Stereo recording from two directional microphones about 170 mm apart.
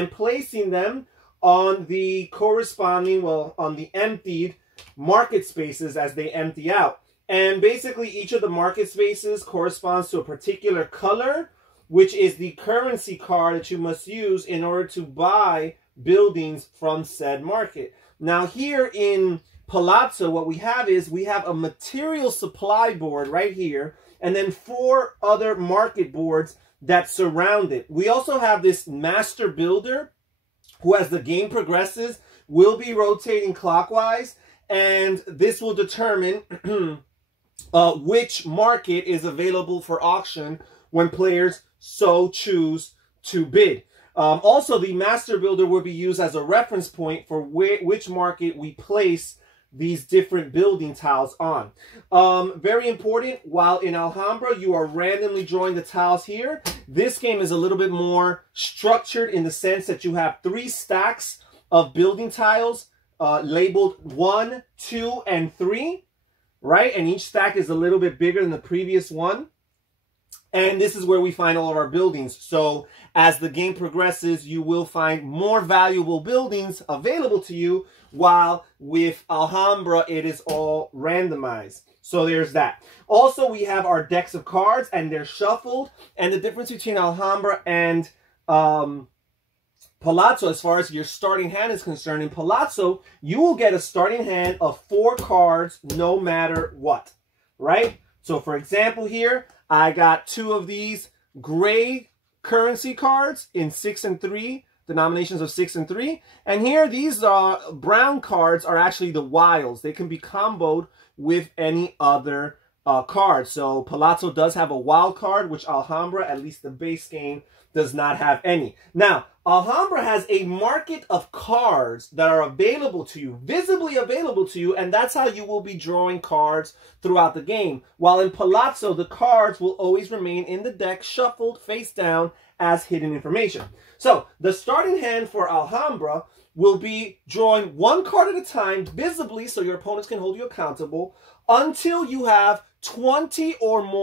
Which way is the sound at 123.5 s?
35° left (ahead or behind).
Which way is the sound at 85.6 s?
40° left (ahead or behind).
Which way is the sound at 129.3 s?
20° left (ahead or behind).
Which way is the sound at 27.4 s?
25° left (ahead or behind).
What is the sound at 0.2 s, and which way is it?
Speech, 30° left (ahead or behind).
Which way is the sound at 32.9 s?
5° left (ahead or behind).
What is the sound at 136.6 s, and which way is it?
Speech, 35° left (ahead or behind).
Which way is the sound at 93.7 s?
25° left (ahead or behind).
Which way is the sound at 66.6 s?
30° left (ahead or behind).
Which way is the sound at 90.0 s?
25° left (ahead or behind).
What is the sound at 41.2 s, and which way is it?
Speech, 25° left (ahead or behind).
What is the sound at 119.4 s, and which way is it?
Speech, 35° left (ahead or behind).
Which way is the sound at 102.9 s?
30° left (ahead or behind).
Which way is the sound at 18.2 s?
25° left (ahead or behind).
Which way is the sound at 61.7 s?
30° left (ahead or behind).